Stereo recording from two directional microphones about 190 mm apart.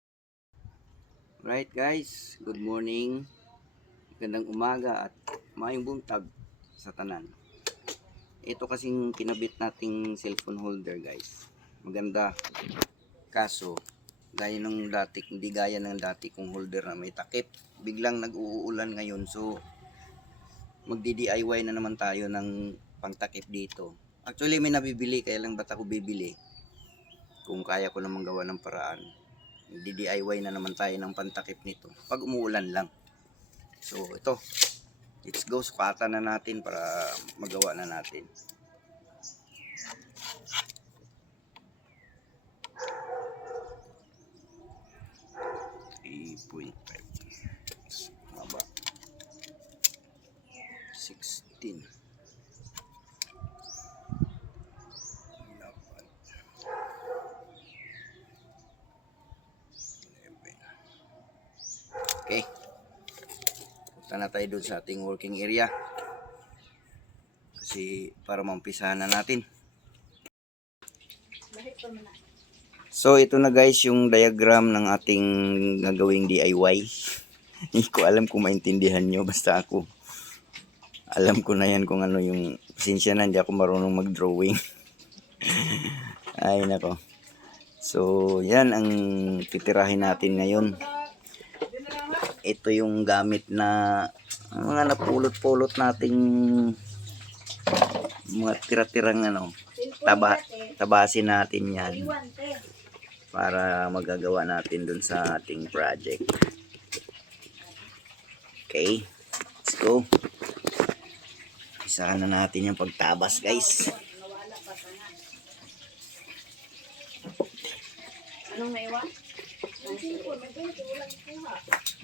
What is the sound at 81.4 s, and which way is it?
Speech, 20° left (ahead or behind).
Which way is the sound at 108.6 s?
30° right (ahead or behind).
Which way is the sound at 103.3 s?
10° right (ahead or behind).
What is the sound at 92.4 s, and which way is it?
Speech, 5° right (ahead or behind).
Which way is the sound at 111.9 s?
45° right (ahead or behind).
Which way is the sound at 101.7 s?
10° right (ahead or behind).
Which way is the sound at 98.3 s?
5° right (ahead or behind).